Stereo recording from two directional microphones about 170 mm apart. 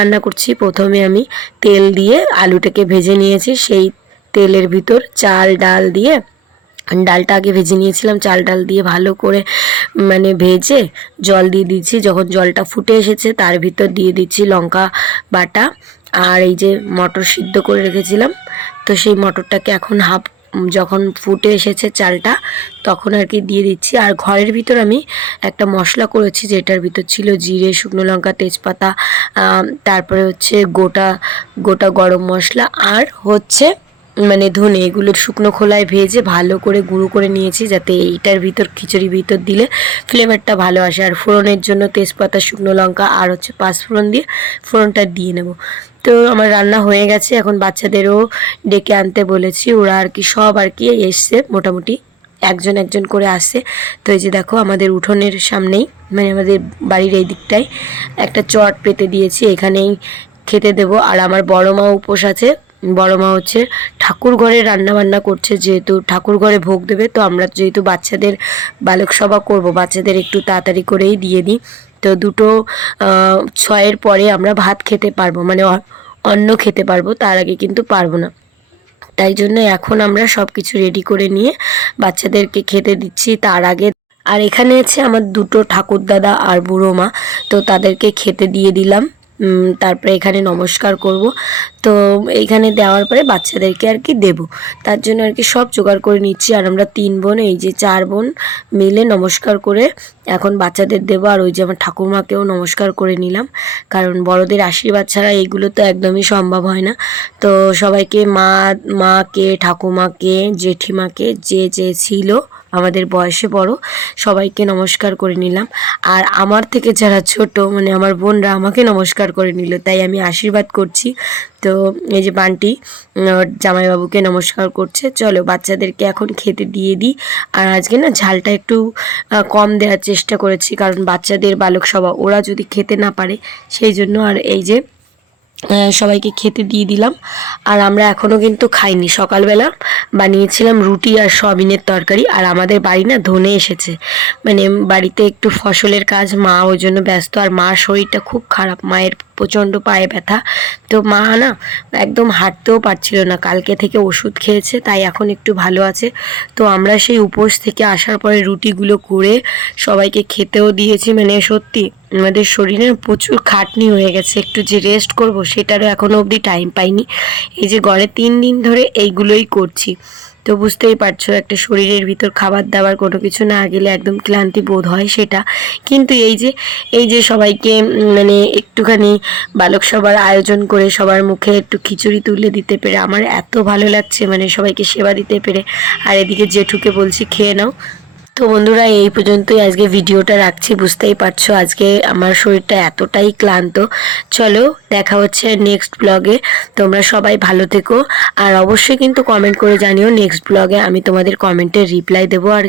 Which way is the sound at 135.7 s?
40° right (ahead or behind).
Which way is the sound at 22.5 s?
20° right (ahead or behind).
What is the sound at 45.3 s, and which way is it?
Speech, 25° right (ahead or behind).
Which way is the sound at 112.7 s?
20° right (ahead or behind).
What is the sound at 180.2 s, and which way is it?
Speech, 25° right (ahead or behind).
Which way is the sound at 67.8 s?
20° right (ahead or behind).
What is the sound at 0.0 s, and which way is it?
Speech, 25° right (ahead or behind).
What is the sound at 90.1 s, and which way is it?
Speech, 25° right (ahead or behind).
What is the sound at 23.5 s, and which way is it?
Speech, 20° right (ahead or behind).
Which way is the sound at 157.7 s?
30° right (ahead or behind).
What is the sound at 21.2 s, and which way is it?
Speech, 25° right (ahead or behind).